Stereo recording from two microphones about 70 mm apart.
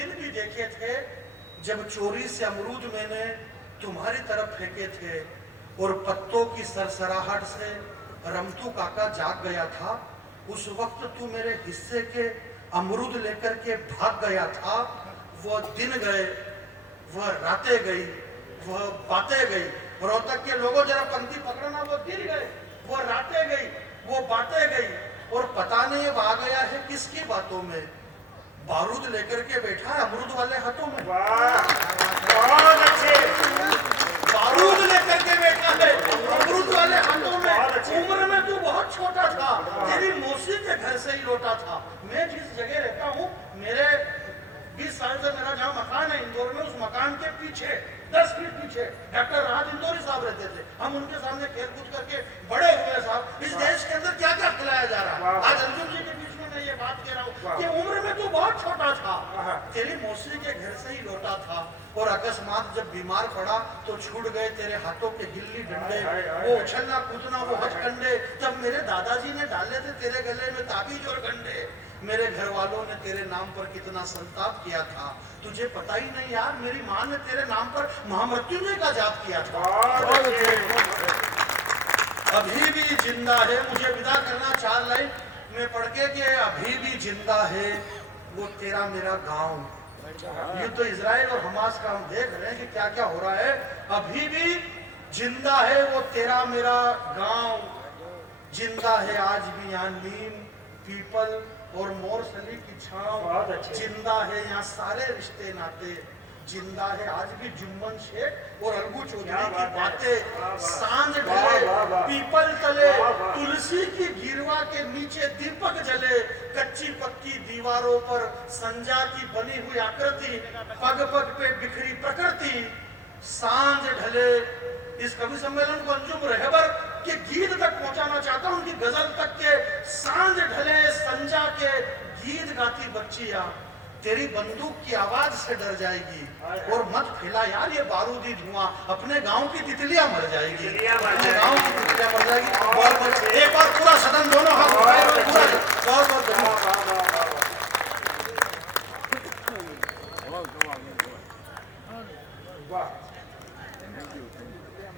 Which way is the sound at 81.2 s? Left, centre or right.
Left.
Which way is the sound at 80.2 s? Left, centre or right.
Left.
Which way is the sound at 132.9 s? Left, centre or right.
Right.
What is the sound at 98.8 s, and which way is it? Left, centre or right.
A man's voice, right.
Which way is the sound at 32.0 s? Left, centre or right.
Right.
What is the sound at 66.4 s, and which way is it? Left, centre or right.
A man's voice, right.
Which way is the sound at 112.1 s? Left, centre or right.
Right.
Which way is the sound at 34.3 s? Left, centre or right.
Right.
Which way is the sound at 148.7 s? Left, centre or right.
Left.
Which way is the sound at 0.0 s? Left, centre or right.
Right.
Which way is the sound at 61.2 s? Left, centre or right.
Right.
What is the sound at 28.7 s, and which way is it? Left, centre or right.
A man's voice, right.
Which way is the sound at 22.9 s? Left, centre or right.
Right.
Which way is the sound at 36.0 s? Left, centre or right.
Right.